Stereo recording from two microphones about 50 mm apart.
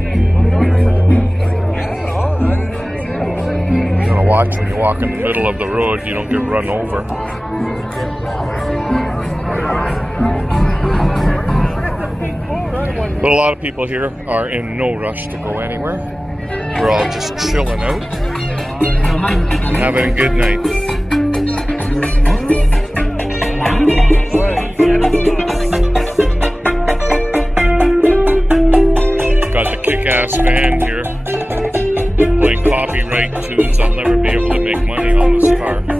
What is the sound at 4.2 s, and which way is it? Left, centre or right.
Speech, right.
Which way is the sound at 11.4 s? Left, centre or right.
Centre.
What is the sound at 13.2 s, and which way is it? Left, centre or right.
Speech, right.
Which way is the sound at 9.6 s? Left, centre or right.
Centre.